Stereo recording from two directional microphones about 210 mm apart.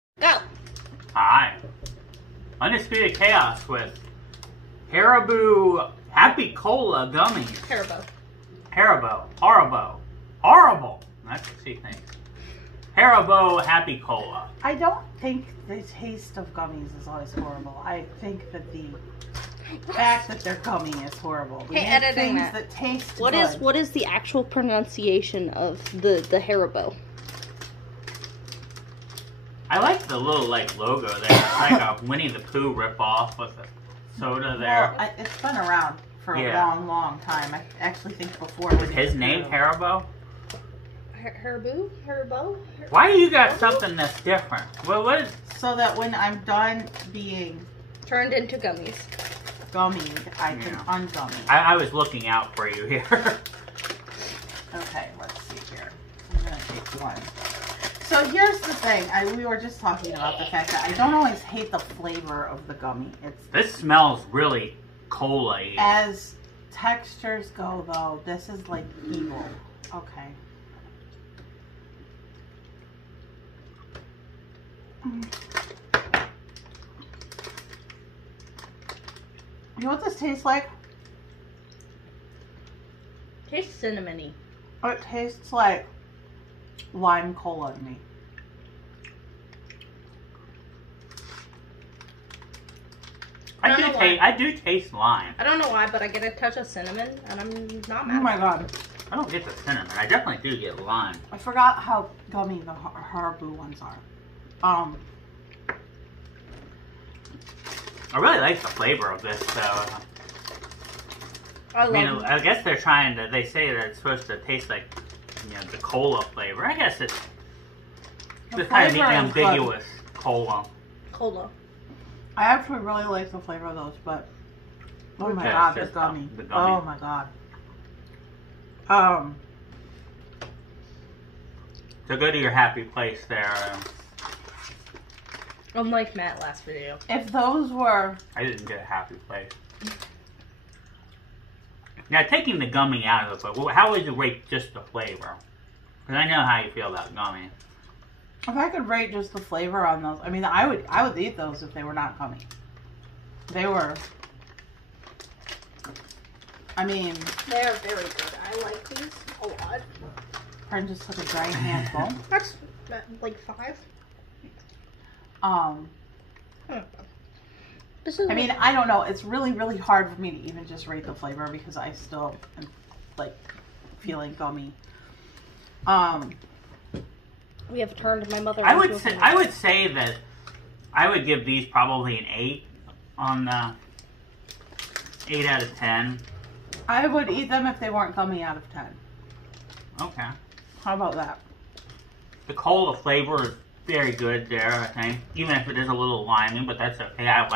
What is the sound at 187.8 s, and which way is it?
A woman's voice, 10° left (ahead or behind).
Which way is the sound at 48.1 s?
50° left (ahead or behind).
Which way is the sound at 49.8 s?
10° left (ahead or behind).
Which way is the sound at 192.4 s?
15° right (ahead or behind).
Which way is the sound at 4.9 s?
15° right (ahead or behind).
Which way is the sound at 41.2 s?
55° left (ahead or behind).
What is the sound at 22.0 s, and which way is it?
Speech, 40° left (ahead or behind).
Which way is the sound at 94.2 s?
10° right (ahead or behind).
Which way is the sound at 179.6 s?
15° right (ahead or behind).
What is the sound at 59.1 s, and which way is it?
Speech, 15° left (ahead or behind).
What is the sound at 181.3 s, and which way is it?
Speech, 15° right (ahead or behind).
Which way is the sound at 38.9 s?
10° right (ahead or behind).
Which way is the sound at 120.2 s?
15° right (ahead or behind).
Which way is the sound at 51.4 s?
10° right (ahead or behind).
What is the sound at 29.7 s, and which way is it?
Speech, 10° right (ahead or behind).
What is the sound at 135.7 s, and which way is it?
Speech, 55° left (ahead or behind).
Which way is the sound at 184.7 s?
20° right (ahead or behind).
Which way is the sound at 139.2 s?
10° right (ahead or behind).